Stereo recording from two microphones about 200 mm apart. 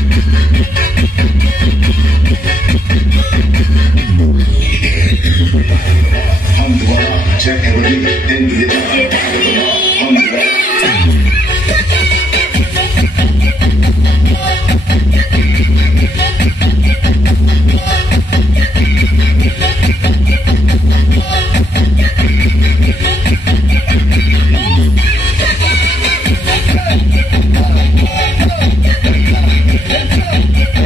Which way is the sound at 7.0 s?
45° left (ahead or behind).